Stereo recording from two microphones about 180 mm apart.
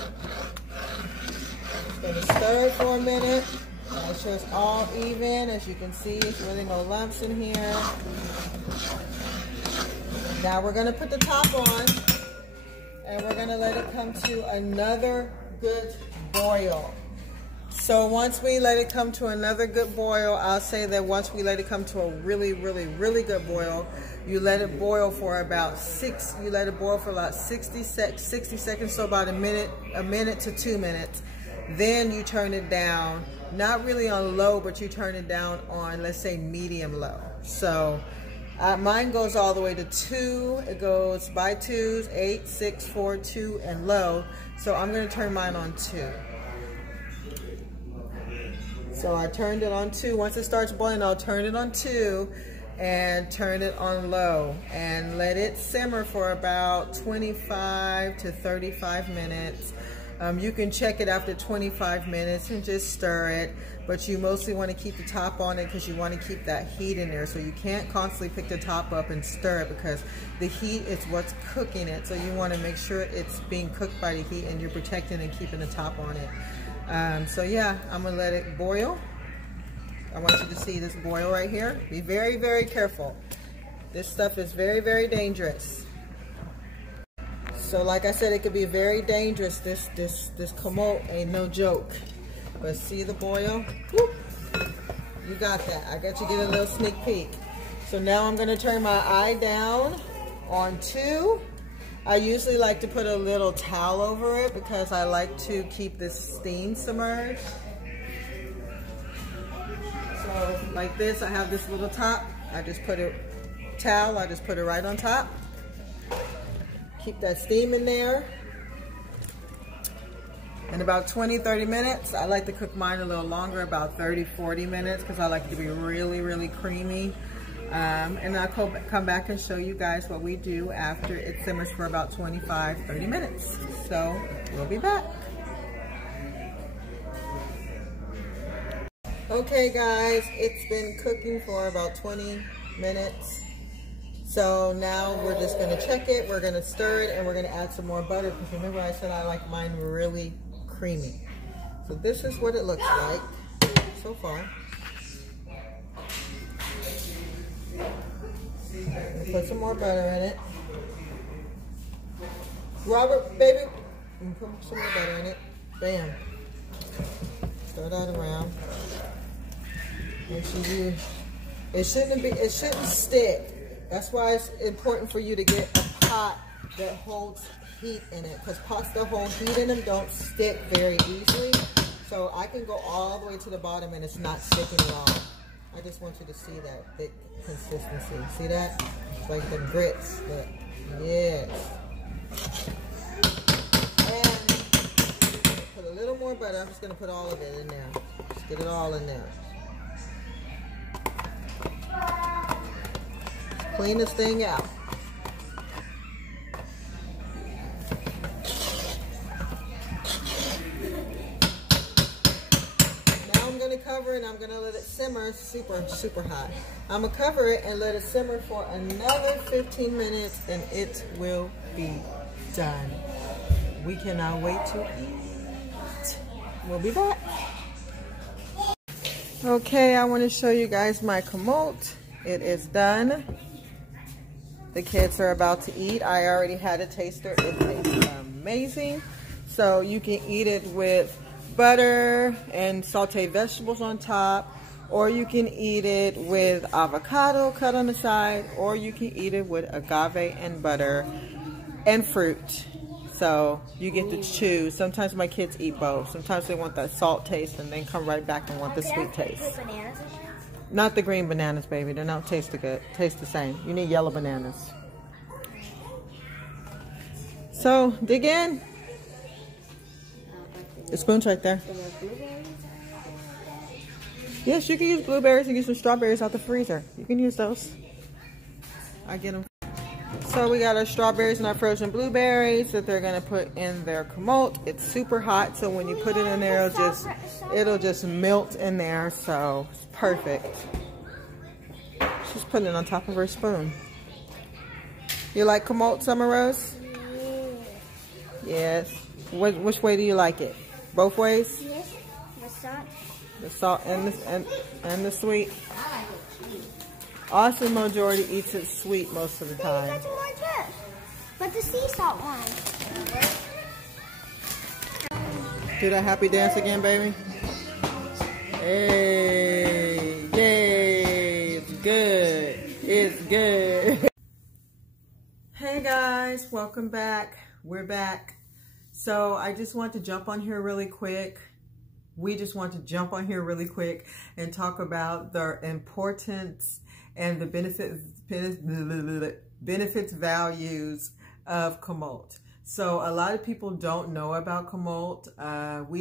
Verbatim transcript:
Gonna stir it for a minute. Make sure it's all even. As you can see, there's really no lumps in here. Now we're gonna put the top on and we're gonna let it come to another good boil. So once we let it come to another good boil, I'll say that once we let it come to a really, really, really good boil, you let it boil for about six, you let it boil for about sixty, sixty seconds, so about a minute, a minute to two minutes. Then you turn it down, not really on low, but you turn it down on, let's say, medium low. So uh, mine goes all the way to two. It goes by twos, eight, six, four, two, and low. So I'm gonna turn mine on two. So I turned it on two. Once it starts boiling, I'll turn it on two and turn it on low and let it simmer for about twenty-five to thirty-five minutes. Um, you can check it after twenty-five minutes and just stir it, but you mostly want to keep the top on it because you want to keep that heat in there. So you can't constantly pick the top up and stir it because the heat is what's cooking it. So you want to make sure it's being cooked by the heat and you're protecting and keeping the top on it. Um, so yeah, I'm gonna let it boil. I want you to see this boil right here. Be very, very careful. This stuff is very, very dangerous. So like I said, it could be very dangerous. This this this Komoot ain't no joke. But see the boil? Whoop. You got that. I got you get a little sneak peek. So now I'm gonna turn my eye down on two. I usually like to put a little towel over it because I like to keep this steam submerged. So like this, I have this little top. I just put a towel, I just put it right on top. Keep that steam in there. In about twenty, thirty minutes, I like to cook mine a little longer, about thirty, forty minutes, because I like it to be really, really creamy. Um, and I'll come back and show you guys what we do after it simmers for about twenty-five, thirty minutes. So we'll be back. Okay guys, it's been cooking for about twenty minutes. So now we're just gonna check it, we're gonna stir it, and we're gonna add some more butter, because remember I said I like mine really creamy. So this is what it looks like so far. Put some more butter in it. Robert, baby, put some more butter in it. Bam. Stir that around. Make sure you, it shouldn't be, it shouldn't stick. That's why it's important for you to get a pot that holds heat in it, because pots that hold heat in them don't stick very easily. So I can go all the way to the bottom and it's not sticking at all. I just want you to see that thick consistency. See that? It's like the grits. Look. Yes. And put a little more butter. I'm just going to put all of it in there. Just get it all in there. Clean this thing out. Cover it. I'm gonna let it simmer super super hot. I'm gonna cover it and let it simmer for another fifteen minutes and it will be done. We cannot wait to eat. We'll be back. Okay, I want to show you guys my camote. It is done. The kids are about to eat. I already had a taster. It tastes amazing. So you can eat it with butter and sauteed vegetables on top, or you can eat it with avocado cut on the side, or you can eat it with agave and butter and fruit. So you get to choose. Sometimes my kids eat both. Sometimes they want that salt taste and then come right back and want the sweet taste. Not the green bananas, baby. They don't taste good. Taste the same. You need yellow bananas. So dig in. The spoon's right there. Yes, you can use blueberries and use some strawberries out the freezer. You can use those. I get them. So we got our strawberries and our frozen blueberries that they're gonna put in their camote. It's super hot, so when you put it in there, it'll just it'll just melt in there. So it's perfect. She's putting it on top of her spoon. You like camote, Summer Rose? Yes. What, which way do you like it? Both ways? Yes, the salt. The salt and the, and, and the sweet. I like it sweet. Austin majority eats it sweet most of the time. That's more too. But the sea salt one. Do that happy dance again, baby. Hey, yay, it's good. It's good. Hey guys, welcome back. We're back. So I just want to jump on here really quick. We just want to jump on here really quick and talk about the importance and the benefits, benefits values of camote. So a lot of people don't know about camote. Uh, we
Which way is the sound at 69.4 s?
15° left (ahead or behind).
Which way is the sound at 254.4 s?
10° right (ahead or behind).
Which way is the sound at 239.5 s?
15° right (ahead or behind).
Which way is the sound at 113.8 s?
10° left (ahead or behind).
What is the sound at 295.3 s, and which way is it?
Speech, 10° right (ahead or behind).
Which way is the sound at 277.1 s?
10° left (ahead or behind).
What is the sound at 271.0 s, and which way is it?
Speech, 25° left (ahead or behind).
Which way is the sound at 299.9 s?
10° right (ahead or behind).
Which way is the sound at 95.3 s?
30° left (ahead or behind).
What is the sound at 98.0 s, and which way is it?
Speech, 35° left (ahead or behind).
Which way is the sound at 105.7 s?
15° left (ahead or behind).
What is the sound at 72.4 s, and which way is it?
Speech, 15° left (ahead or behind).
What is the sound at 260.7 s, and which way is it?
Speech, 10° right (ahead or behind).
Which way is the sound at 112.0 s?
10° left (ahead or behind).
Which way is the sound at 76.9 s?
10° left (ahead or behind).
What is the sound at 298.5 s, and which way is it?
Speech, 5° right (ahead or behind).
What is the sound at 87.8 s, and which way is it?
Speech, 25° left (ahead or behind).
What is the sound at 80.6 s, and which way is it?
Speech, 15° left (ahead or behind).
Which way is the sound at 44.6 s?
15° left (ahead or behind).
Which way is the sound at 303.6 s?
10° right (ahead or behind).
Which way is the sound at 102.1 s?
30° left (ahead or behind).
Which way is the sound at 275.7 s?
15° left (ahead or behind).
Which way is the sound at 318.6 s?
25° right (ahead or behind).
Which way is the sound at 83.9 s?
30° left (ahead or behind).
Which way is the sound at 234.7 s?
10° right (ahead or behind).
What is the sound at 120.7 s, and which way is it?
Speech, 10° left (ahead or behind).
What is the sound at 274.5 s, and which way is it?
A woman's voice, 10° right (ahead or behind).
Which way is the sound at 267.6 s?
Centre (ahead or behind).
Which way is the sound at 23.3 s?
15° left (ahead or behind).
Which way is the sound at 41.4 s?
15° left (ahead or behind).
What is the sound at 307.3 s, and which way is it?
Speech, 10° right (ahead or behind).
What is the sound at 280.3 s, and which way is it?
Speech, centre (ahead or behind).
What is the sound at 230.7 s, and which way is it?
Speech, centre (ahead or behind).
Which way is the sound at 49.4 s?
15° left (ahead or behind).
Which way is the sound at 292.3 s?
10° right (ahead or behind).